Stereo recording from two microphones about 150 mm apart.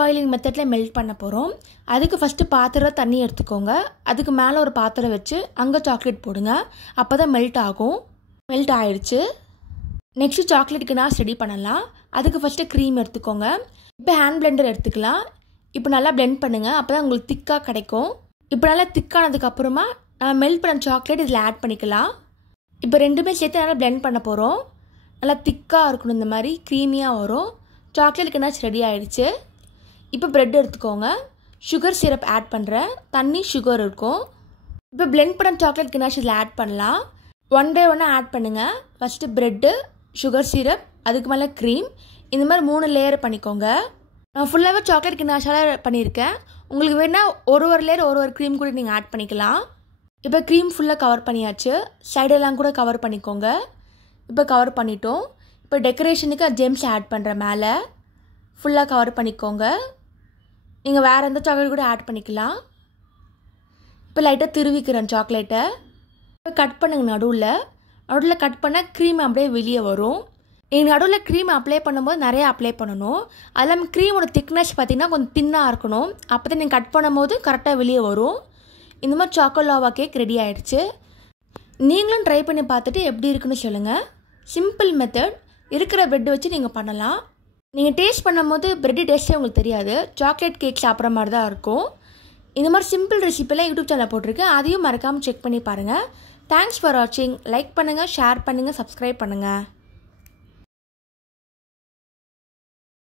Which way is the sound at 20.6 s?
45° left (ahead or behind).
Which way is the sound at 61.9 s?
40° left (ahead or behind).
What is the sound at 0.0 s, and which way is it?
A woman's voice, 50° left (ahead or behind).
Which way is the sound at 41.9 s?
45° left (ahead or behind).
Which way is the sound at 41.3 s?
45° left (ahead or behind).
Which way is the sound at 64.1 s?
40° left (ahead or behind).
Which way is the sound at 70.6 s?
55° left (ahead or behind).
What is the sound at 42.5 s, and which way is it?
A woman's voice, 35° left (ahead or behind).